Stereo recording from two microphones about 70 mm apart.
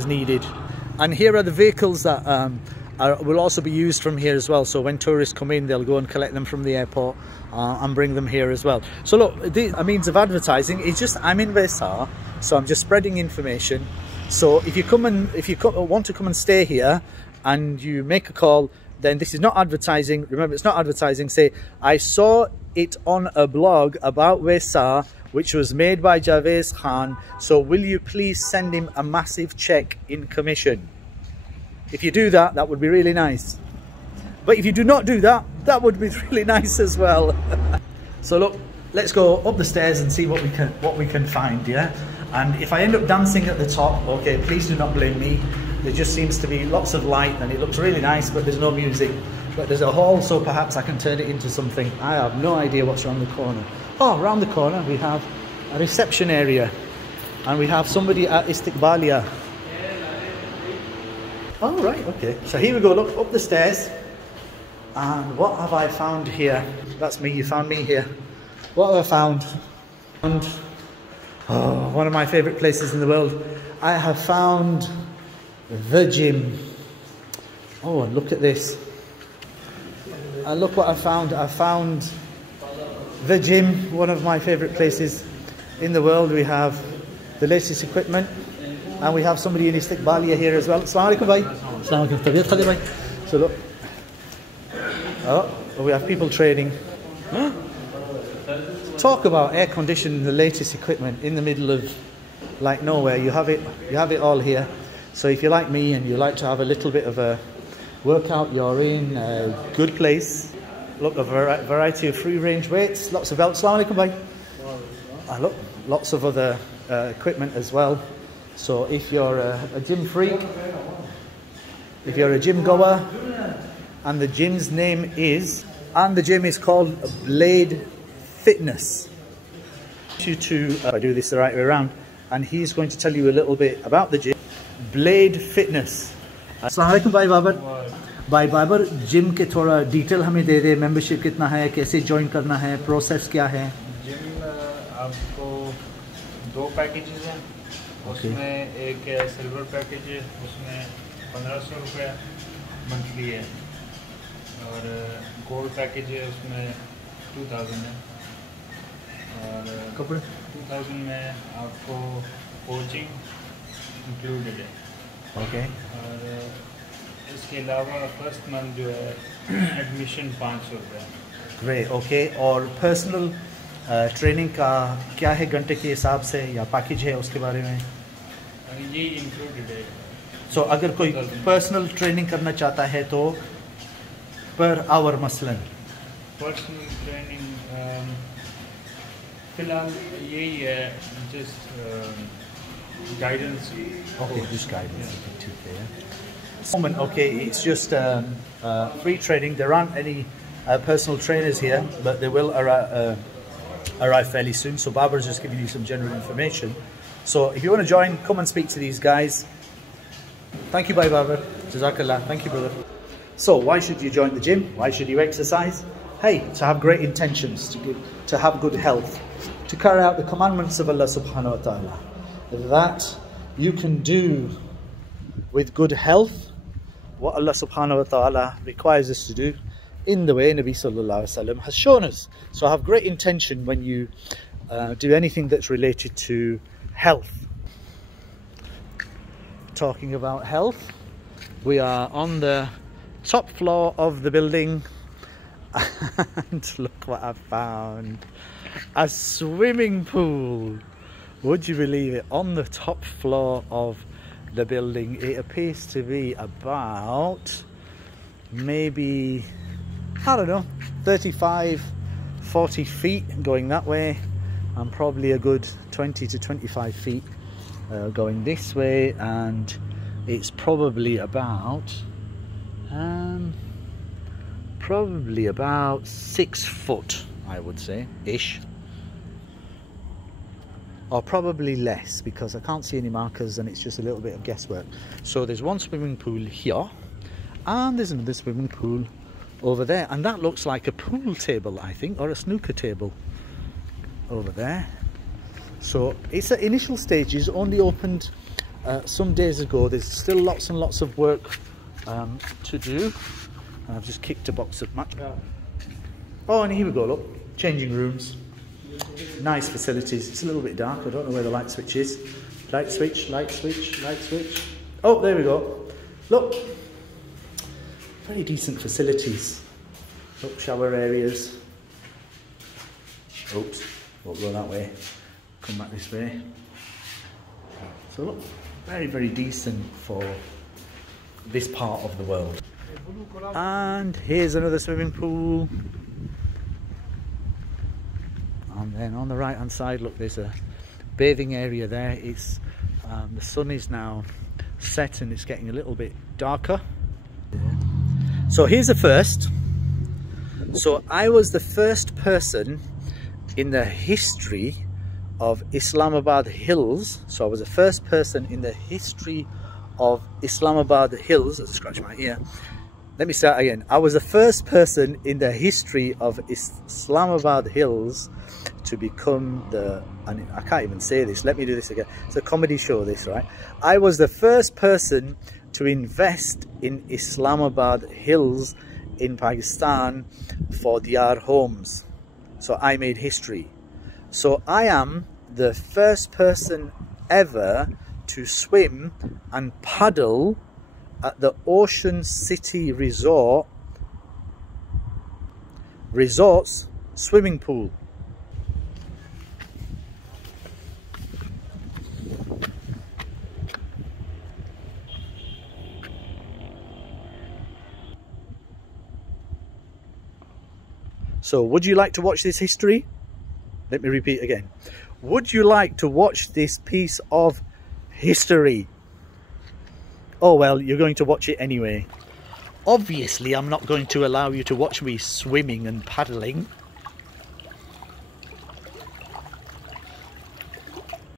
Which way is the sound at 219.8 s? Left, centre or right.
Right.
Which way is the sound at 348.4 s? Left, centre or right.
Right.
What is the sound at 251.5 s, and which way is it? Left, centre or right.
Speech, right.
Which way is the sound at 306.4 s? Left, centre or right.
Right.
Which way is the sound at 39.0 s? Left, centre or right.
Right.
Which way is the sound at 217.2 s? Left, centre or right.
Right.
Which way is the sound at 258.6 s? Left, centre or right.
Right.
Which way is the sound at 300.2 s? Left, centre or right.
Right.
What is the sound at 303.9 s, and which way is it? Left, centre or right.
Speech, right.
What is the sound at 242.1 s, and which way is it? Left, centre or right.
Speech, centre.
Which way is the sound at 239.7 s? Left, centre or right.
Right.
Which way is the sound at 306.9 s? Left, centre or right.
Right.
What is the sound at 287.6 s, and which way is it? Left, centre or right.
Speech, right.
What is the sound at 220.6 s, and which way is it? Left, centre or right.
Speech, right.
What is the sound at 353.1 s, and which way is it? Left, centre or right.
Speech, right.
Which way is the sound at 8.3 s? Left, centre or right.
Right.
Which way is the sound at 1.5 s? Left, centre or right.
Right.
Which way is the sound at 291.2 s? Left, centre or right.
Right.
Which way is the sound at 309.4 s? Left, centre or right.
Right.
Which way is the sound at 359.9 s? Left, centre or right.
Right.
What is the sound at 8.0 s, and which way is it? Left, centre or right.
Speech, right.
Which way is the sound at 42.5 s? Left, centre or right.
Right.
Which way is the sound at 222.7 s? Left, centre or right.
Right.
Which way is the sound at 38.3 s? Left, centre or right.
Right.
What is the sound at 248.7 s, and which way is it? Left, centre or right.
Speech, right.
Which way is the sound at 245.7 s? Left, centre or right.
Right.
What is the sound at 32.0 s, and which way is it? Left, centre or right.
A man's voice, right.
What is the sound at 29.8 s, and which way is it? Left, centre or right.
A man's voice, right.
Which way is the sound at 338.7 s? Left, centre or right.
Right.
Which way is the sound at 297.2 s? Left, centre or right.
Right.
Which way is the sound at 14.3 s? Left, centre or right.
Right.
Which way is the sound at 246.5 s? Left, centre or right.
Right.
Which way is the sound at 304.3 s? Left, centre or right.
Right.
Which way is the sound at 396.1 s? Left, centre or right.
Right.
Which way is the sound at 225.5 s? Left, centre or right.
Right.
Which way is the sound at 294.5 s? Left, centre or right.
Right.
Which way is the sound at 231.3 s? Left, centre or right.
Right.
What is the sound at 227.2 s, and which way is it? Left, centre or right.
Speech, right.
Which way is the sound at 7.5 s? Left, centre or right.
Right.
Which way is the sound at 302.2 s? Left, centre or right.
Centre.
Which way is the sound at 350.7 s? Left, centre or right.
Right.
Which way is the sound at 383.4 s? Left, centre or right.
Right.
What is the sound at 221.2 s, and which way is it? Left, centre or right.
Speech, right.